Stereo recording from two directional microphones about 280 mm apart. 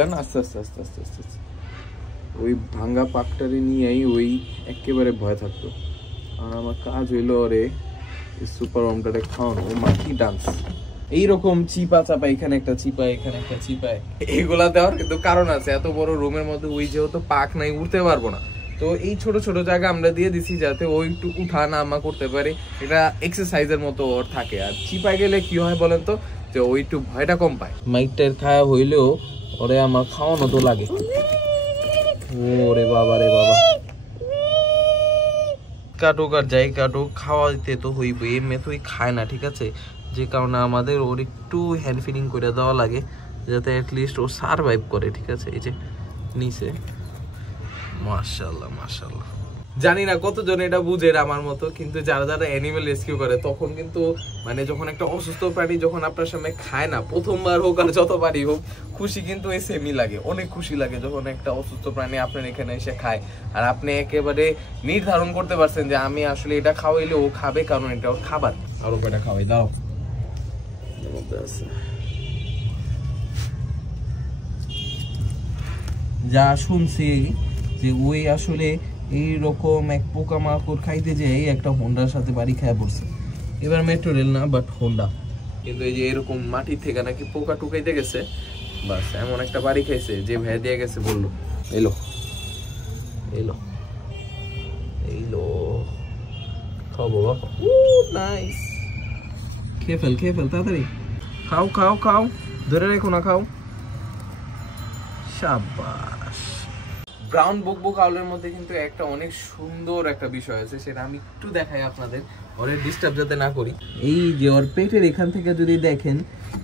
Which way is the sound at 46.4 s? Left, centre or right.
Centre.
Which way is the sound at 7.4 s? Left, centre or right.
Left.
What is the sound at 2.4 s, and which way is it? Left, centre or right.
Speech, left.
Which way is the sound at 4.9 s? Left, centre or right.
Left.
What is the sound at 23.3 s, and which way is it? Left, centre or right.
Speech, centre.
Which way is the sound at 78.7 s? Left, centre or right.
Centre.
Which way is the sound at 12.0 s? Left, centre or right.
Centre.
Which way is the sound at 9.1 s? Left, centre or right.
Centre.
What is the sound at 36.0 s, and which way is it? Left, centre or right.
Speech, centre.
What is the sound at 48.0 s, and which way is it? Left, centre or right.
A man's voice, centre.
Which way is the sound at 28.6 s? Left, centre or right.
Centre.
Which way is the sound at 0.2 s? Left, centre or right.
Centre.